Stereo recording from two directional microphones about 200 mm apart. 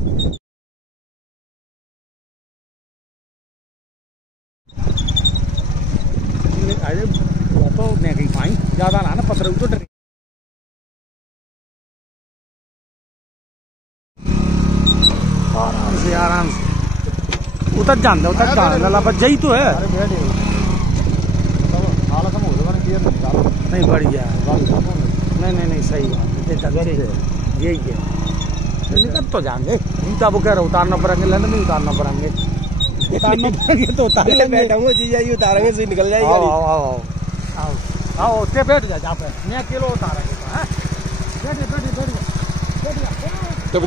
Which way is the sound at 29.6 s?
20° right (ahead or behind).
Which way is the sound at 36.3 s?
20° right (ahead or behind).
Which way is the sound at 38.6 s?
20° left (ahead or behind).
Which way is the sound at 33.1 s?
35° right (ahead or behind).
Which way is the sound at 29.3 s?
10° right (ahead or behind).